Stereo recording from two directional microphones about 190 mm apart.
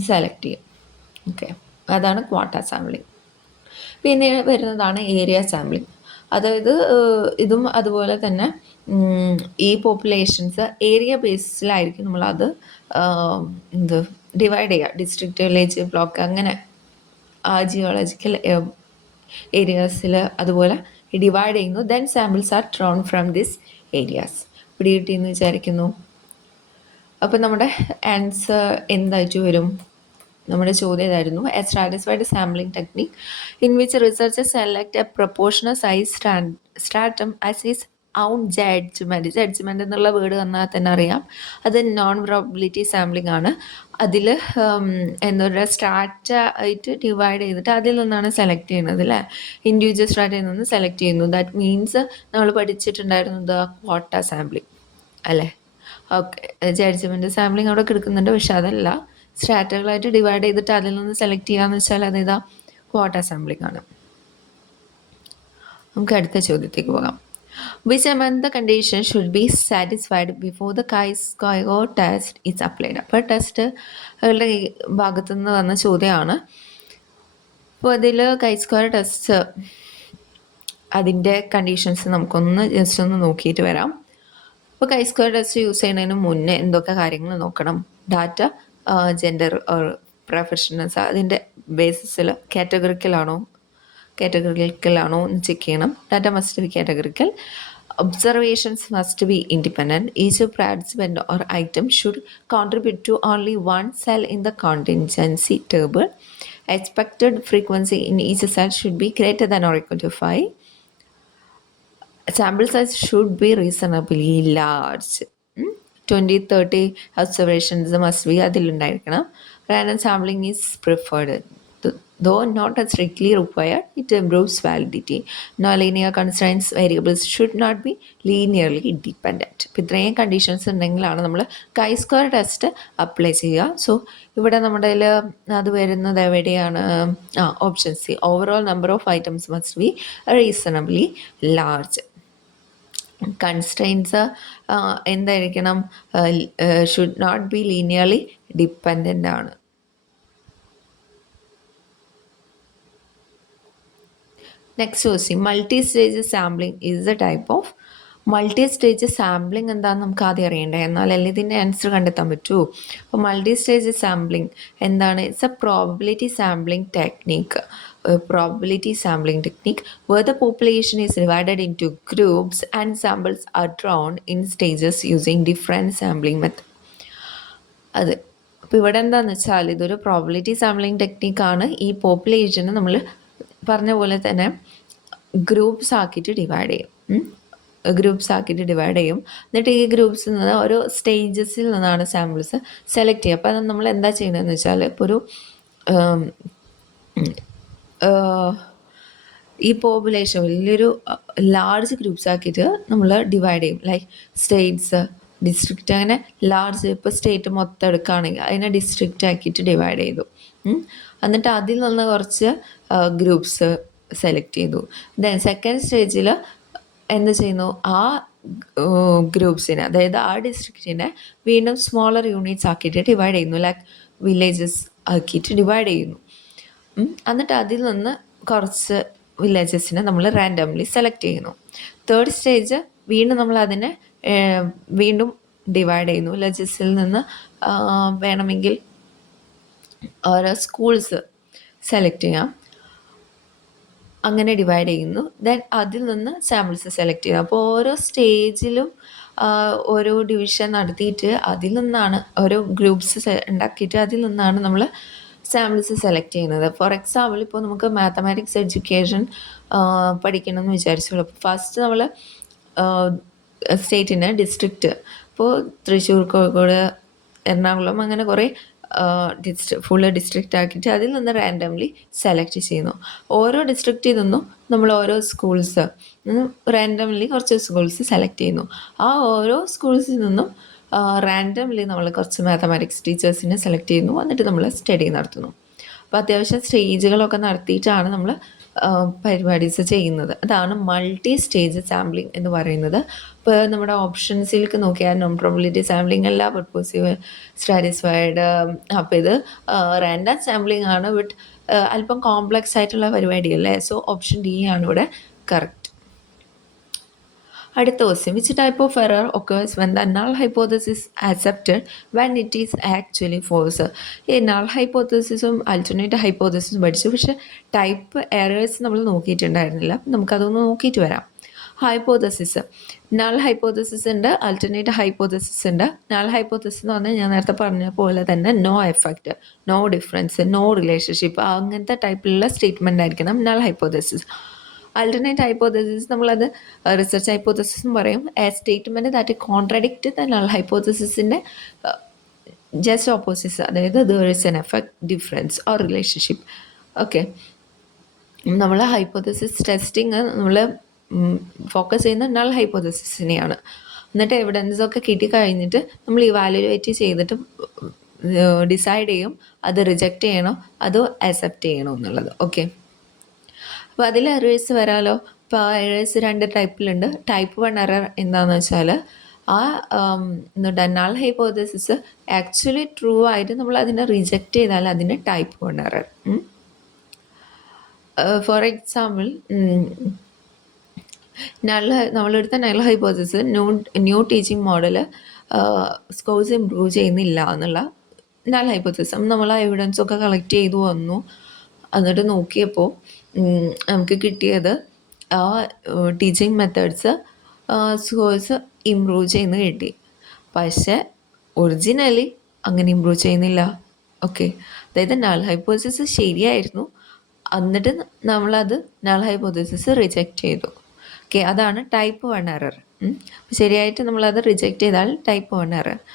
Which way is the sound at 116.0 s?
50° left (ahead or behind).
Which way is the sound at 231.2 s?
45° left (ahead or behind).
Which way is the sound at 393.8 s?
45° left (ahead or behind).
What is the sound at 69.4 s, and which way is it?
A woman's voice, 45° left (ahead or behind).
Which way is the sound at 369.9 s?
40° left (ahead or behind).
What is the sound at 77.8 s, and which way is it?
A woman's voice, 50° left (ahead or behind).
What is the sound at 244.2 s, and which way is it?
A woman's voice, 40° left (ahead or behind).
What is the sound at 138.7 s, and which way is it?
A woman's voice, 45° left (ahead or behind).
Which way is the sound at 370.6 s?
40° left (ahead or behind).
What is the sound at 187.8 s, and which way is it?
Speech, 45° left (ahead or behind).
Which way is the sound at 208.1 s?
40° left (ahead or behind).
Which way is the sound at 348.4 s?
35° left (ahead or behind).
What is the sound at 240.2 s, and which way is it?
A woman's voice, 40° left (ahead or behind).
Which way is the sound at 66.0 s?
50° left (ahead or behind).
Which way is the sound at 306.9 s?
40° left (ahead or behind).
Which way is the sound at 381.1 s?
45° left (ahead or behind).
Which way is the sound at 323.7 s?
45° left (ahead or behind).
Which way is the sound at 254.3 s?
40° left (ahead or behind).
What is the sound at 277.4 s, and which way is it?
Speech, 40° left (ahead or behind).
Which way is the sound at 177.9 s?
45° left (ahead or behind).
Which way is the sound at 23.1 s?
35° left (ahead or behind).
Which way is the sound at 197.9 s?
40° left (ahead or behind).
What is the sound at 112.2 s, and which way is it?
Speech, 50° left (ahead or behind).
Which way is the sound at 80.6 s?
50° left (ahead or behind).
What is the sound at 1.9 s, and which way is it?
A woman's voice, 35° left (ahead or behind).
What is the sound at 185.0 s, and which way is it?
Speech, 40° left (ahead or behind).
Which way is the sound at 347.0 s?
45° left (ahead or behind).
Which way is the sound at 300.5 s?
40° left (ahead or behind).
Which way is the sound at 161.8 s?
45° left (ahead or behind).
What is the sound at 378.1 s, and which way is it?
A woman's voice, 45° left (ahead or behind).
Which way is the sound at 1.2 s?
35° left (ahead or behind).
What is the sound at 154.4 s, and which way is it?
A woman's voice, 45° left (ahead or behind).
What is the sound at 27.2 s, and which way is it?
A woman's voice, 40° left (ahead or behind).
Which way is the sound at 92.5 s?
55° left (ahead or behind).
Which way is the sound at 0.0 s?
35° left (ahead or behind).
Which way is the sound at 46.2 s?
50° left (ahead or behind).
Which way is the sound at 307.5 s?
40° left (ahead or behind).